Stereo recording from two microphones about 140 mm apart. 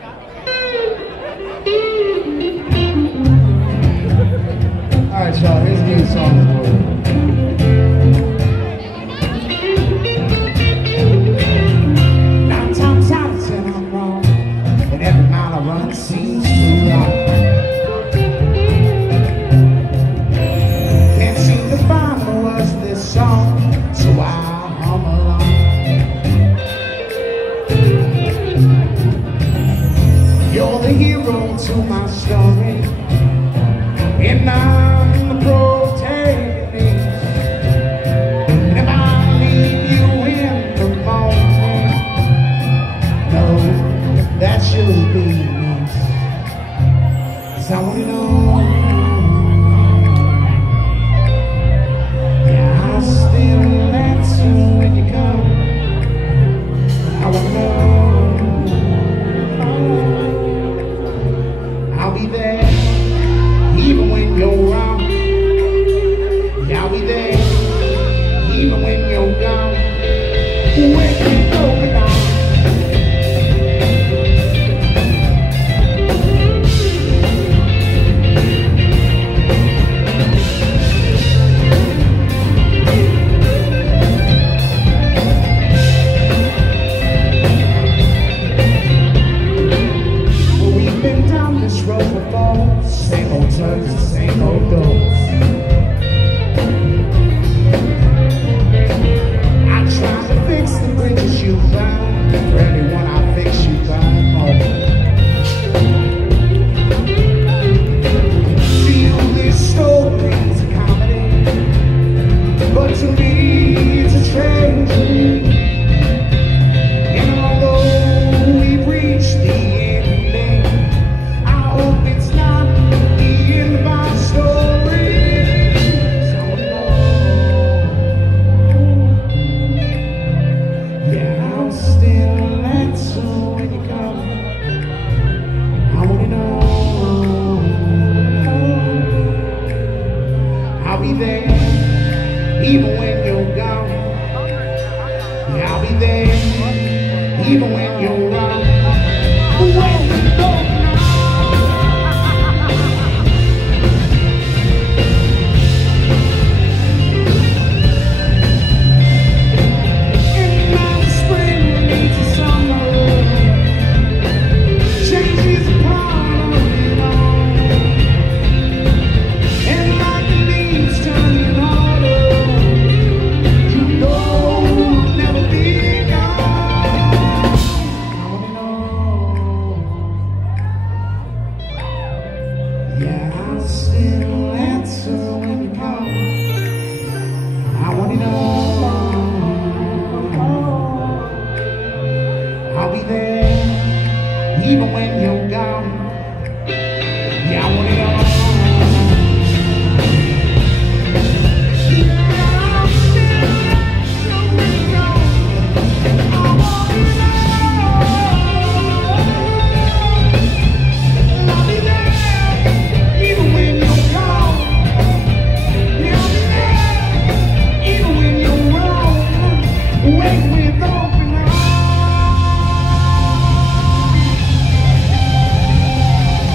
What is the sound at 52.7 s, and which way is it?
Music, 60° right (ahead or behind).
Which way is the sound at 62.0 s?
20° left (ahead or behind).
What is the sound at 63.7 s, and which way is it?
Music, 15° left (ahead or behind).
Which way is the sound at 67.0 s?
55° right (ahead or behind).